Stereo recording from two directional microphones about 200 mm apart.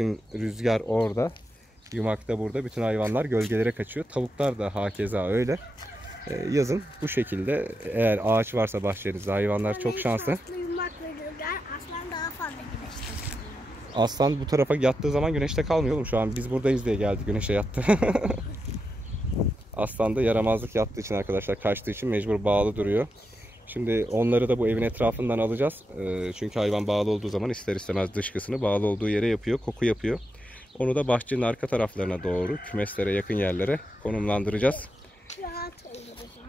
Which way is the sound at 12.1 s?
15° left (ahead or behind).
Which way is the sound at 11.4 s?
50° left (ahead or behind).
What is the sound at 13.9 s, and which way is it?
Speech, 20° right (ahead or behind).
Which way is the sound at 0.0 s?
Centre (ahead or behind).